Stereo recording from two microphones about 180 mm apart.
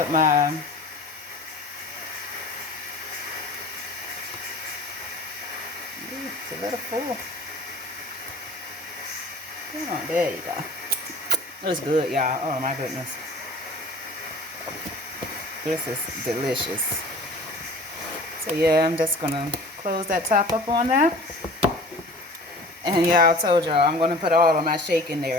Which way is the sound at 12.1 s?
45° right (ahead or behind).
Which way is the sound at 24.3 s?
55° right (ahead or behind).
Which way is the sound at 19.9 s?
50° right (ahead or behind).